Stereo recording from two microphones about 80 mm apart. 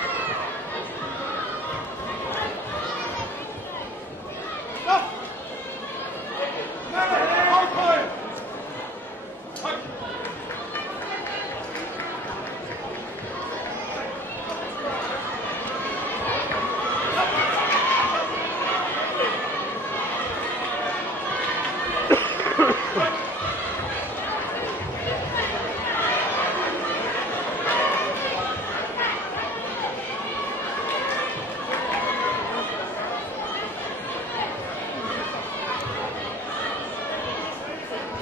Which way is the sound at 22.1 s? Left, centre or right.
Left.